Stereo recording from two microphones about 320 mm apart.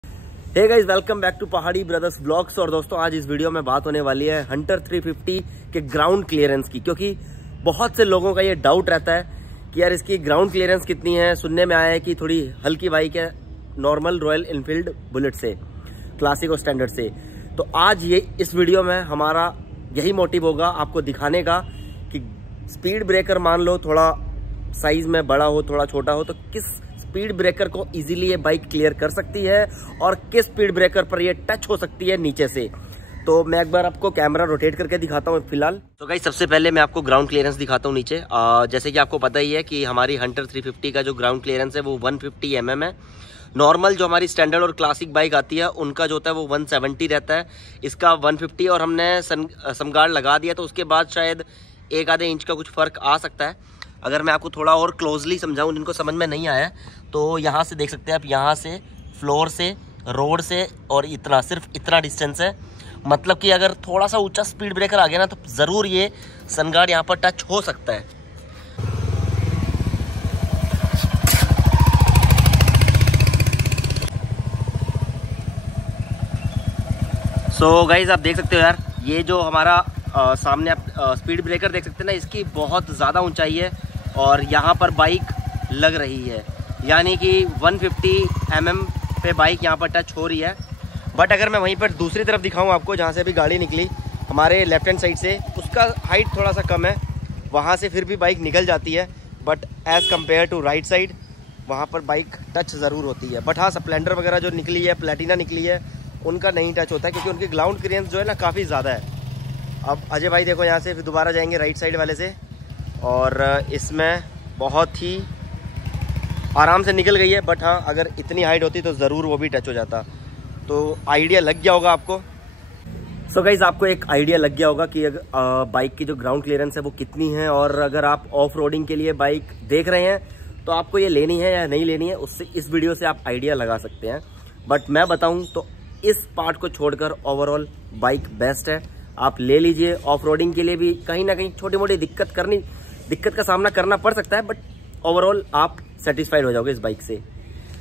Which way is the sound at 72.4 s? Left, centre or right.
Right.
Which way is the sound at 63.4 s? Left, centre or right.
Centre.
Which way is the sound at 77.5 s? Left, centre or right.
Centre.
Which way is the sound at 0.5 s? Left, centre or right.
Centre.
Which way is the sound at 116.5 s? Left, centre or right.
Centre.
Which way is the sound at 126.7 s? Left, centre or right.
Centre.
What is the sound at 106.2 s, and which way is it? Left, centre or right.
Speech, centre.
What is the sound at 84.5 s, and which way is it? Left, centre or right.
Speech, centre.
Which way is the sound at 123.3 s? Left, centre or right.
Centre.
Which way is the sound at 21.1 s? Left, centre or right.
Centre.